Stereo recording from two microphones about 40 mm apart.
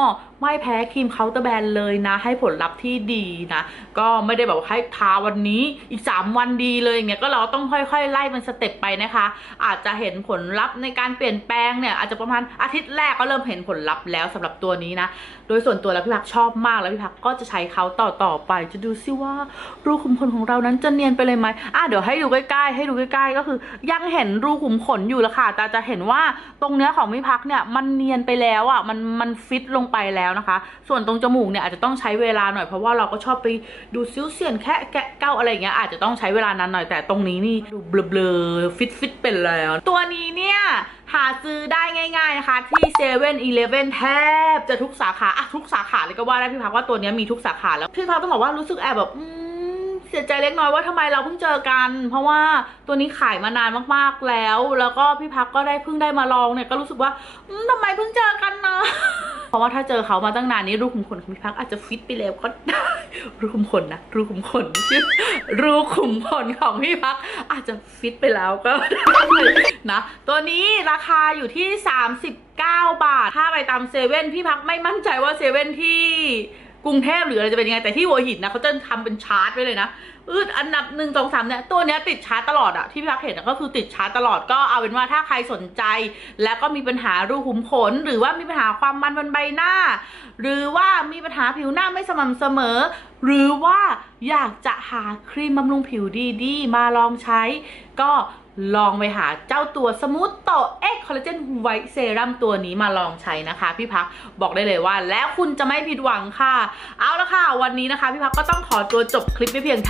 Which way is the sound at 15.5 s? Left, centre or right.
Left.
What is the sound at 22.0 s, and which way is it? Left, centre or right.
A woman's voice, centre.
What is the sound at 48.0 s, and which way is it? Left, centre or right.
A woman's voice, centre.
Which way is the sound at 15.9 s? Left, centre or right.
Centre.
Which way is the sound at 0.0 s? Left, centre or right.
Centre.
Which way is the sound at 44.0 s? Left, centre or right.
Centre.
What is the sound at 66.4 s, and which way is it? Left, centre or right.
A woman's voice, centre.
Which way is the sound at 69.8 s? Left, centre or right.
Centre.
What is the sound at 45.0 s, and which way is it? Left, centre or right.
A woman's voice, centre.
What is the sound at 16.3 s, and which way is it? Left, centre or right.
A woman's voice, centre.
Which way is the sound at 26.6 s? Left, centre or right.
Centre.